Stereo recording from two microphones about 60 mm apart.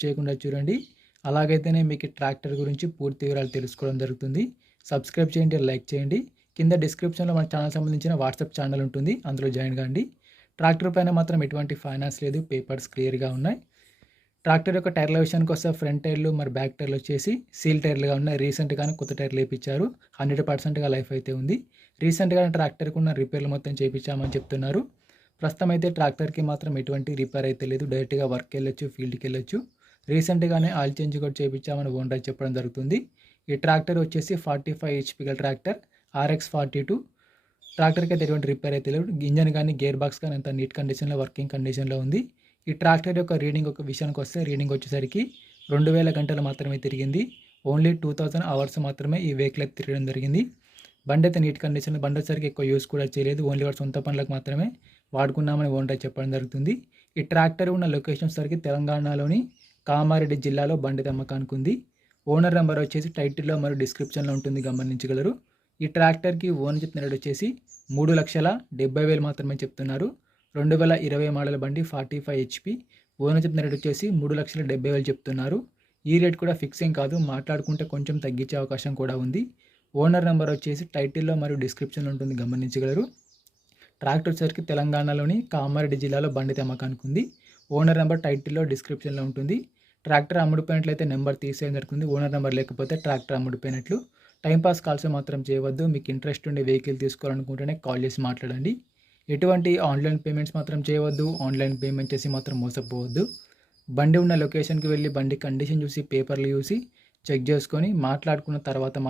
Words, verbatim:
చేయకుండా చూడండి. అలాగైతేనే మీకు ట్రాక్టర్ గురించి పూర్తి వివరాలు తెలుసుకోవడం జరుగుతుంది. సబ్స్క్రైబ్ చేయండి, లైక్ చేయండి. కింద డిస్క్రిప్షన్లో మన ఛానల్ సంబంధించిన వాట్సాప్ ఛానల్ ఉంటుంది, అందులో జాయిన్ కాండి. ట్రాక్టర్ పైన మాత్రం ఎటువంటి ఫైనాన్స్ లేదు, పేపర్స్ క్లియర్గా ఉన్నాయి. ట్రాక్టర్ యొక్క టైర్ల విషయానికి వస్తే ఫ్రంట్ టైర్లు మరి బ్యాక్ టైర్లు వచ్చేసి సీల్ టైర్లుగా ఉన్నాయి. రీసెంట్గానే కొత్త టైర్లు వేయించారు, హండ్రెడ్ పర్సెంట్గా లైఫ్ అయితే ఉంది. రీసెంట్గానే ట్రాక్టర్కి ఉన్న రిపేర్లు మొత్తం చేయించామని చెప్తున్నారు. ప్రస్తుతం అయితే ట్రాక్టర్కి మాత్రం ఎటువంటి రిపేర్ అయితే లేదు, డైరెక్ట్గా వర్క్కి వెళ్ళొచ్చు, ఫీల్డ్కి వెళ్ళొచ్చు. రీసెంట్గానే ఆయిల్ చేంజ్ కూడా చేయించామని ఓనర్ చెప్పడం జరుగుతుంది. ఈ ట్రాక్టర్ వచ్చేసి ఫార్టీ ఫైవ్ హెచ్పీ గల ట్రాక్టర్ ఆర్ఎక్స్ ఫార్టీ టూ. ట్రాక్టర్కి అయితే ఎటువంటి రిపేర్ అయితే లేదు. ఇంజన్ కానీ గేర్ బాక్స్ కానీ అంత నీట్ కండిషన్లో, వర్కింగ్ కండిషన్లో ఉంది. ఈ ట్రాక్టర్ యొక్క రీడింగ్ ఒక విషయానికి వస్తే రీడింగ్ వచ్చేసరికి రెండు వేల గంటలు మాత్రమే తిరిగింది. ఓన్లీ టూ థౌజండ్ అవర్స్ మాత్రమే ఈ వెహికల్ అయితే తిరగడం జరిగింది. బండి అయితే నీట్ కండిషన్లో, బండి వచ్చేసరికి ఎక్కువ యూస్ కూడా చేయలేదు, ఓన్లీ వాడు సొంత పనులకు మాత్రమే వాడుకున్నామని ఓనర్ చెప్పడం జరుగుతుంది. ఈ ట్రాక్టర్ ఉన్న లొకేషన్ సరికి తెలంగాణలోని కామారెడ్డి జిల్లాలో బండి అమ్మకానికి ఉంది. ఓనర్ నెంబర్ వచ్చేసి టైటిల్లో మరియు డిస్క్రిప్షన్లో ఉంటుంది, గమనించగలరు. ఈ ట్రాక్టర్కి ఓనర్ చెప్పిన రేట్ వచ్చేసి మూడు లక్షల డెబ్బై వేలు మాత్రమే చెప్తున్నారు. రెండు వేల ఇరవై మోడల్ బండి ఫార్టీ ఫైవ్ హెచ్పీ. ఓనర్ చెప్పిన రేట్ వచ్చేసి మూడు లక్షల డెబ్బై వేలు చెప్తున్నారు. ఈ రేట్ కూడా ఫిక్సింగ్ కాదు, మాట్లాడుకుంటే కొంచెం తగ్గించే అవకాశం కూడా ఉంది. ఓనర్ నెంబర్ వచ్చేసి టైటిల్లో మరియు డిస్క్రిప్షన్లో ఉంటుంది, గమనించగలరు. ట్రాక్టర్ వచ్చేసరికి తెలంగాణలోని కామారెడ్డి జిల్లాలో బండి అమ్మకానికి ఉంది. ఓనర్ నెంబర్ టైటిల్లో డిస్క్రిప్షన్లో ఉంటుంది. ట్రాక్టర్ అమ్ముడిపోయినట్లయితే నెంబర్ తీసేయడం జరుగుతుంది. ఓనర్ నెంబర్ లేకపోతే ట్రాక్టర్ అమ్ముడిపోయినట్లు. టైంపాస్ కాల్స్ మాత్రం చేయవద్దు. మీకు ఇంట్రెస్ట్ ఉండే వెహికల్ తీసుకోవాలనుకుంటేనే కాల్ చేసి మాట్లాడండి. ఎటువంటి ఆన్లైన్ పేమెంట్స్ మాత్రం చేయవద్దు. ఆన్లైన్ పేమెంట్ చేసి మాత్రం మోసపోవద్దు. బండి ఉన్న లొకేషన్కి వెళ్ళి బండి కండిషన్ చూసి, పేపర్లు చూసి చెక్ చేసుకొని మాట్లాడుకున్న తర్వాత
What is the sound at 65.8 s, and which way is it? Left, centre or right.
Speech, left.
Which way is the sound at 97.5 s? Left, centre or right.
Left.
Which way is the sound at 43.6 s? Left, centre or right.
Left.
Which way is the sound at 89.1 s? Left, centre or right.
Left.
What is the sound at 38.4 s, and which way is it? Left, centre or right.
Speech, left.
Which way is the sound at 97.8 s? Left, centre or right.
Left.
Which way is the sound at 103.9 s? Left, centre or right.
Left.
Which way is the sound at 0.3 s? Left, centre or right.
Left.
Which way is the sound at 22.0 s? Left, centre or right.
Left.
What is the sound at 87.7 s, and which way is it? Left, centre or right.
Speech, left.